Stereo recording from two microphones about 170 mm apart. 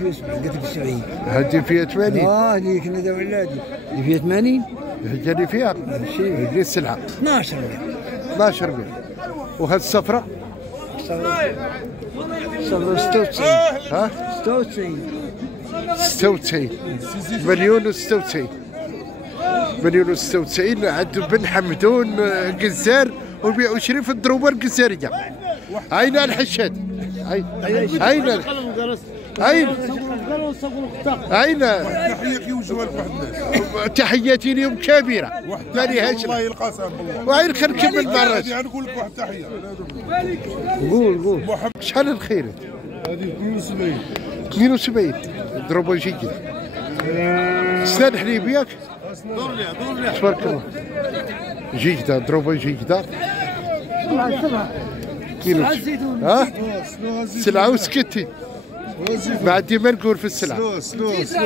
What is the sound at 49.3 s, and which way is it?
A man's voice, 35° right (ahead or behind).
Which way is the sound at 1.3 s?
Centre (ahead or behind).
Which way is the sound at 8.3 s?
20° left (ahead or behind).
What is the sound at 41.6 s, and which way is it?
Speech, centre (ahead or behind).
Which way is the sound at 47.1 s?
65° right (ahead or behind).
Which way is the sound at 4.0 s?
70° right (ahead or behind).